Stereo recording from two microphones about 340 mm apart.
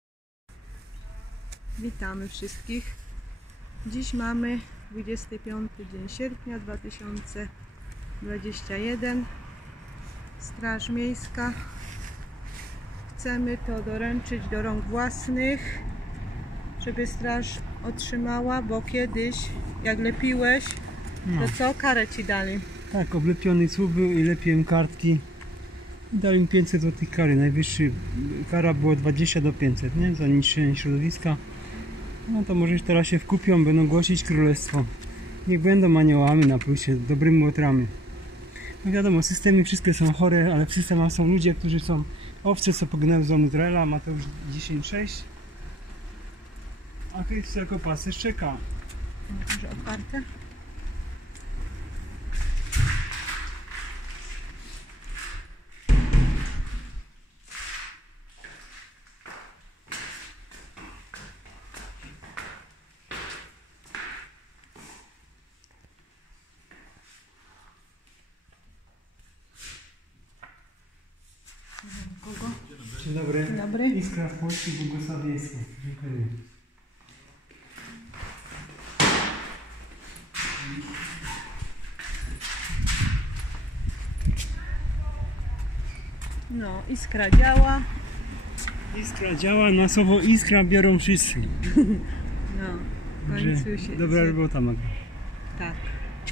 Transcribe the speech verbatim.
Witamy wszystkich. Dziś mamy dwudziesty piąty dzień sierpnia dwa tysiące dwudziestego pierwszego. Straż Miejska. Chcemy to doręczyć do rąk własnych, żeby straż otrzymała, bo kiedyś jak lepiłeś, no. To co? Karę ci dali. Tak, oblepiony słup był i lepiłem kartki. Dali mi pięćset złotych kary. Najwyższa kara było dwadzieścia do pięciuset, nie? Za niszczenie środowiska. No to może teraz się wkupią, będą głosić królestwo. Niech będą aniołami na plusie, dobrymi łotrami. No wiadomo, systemy wszystkie są chore, ale w systemach są ludzie, którzy są owce, co pognęły z domu Izraela. Mateusz dziesięć sześć. A Chrystus jako pasterz czeka. Może otwarte? Dzień dobry. Dzień dobry. Iskra w Polsce, błogosławieństwo. Dziękuję. No, Iskra działa. Iskra działa, na słowo Iskra biorą wszyscy. No, w końcu się... Dobra robota, Magda. Tak.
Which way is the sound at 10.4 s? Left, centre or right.
Centre.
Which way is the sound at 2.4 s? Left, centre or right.
Centre.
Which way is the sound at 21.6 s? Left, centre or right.
Centre.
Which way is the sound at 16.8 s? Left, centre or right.
Centre.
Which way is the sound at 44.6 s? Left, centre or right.
Right.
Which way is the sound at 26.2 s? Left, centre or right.
Centre.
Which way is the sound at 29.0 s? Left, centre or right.
Right.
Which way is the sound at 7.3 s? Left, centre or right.
Centre.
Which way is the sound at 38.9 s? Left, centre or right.
Centre.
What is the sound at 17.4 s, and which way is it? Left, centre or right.
Speech, centre.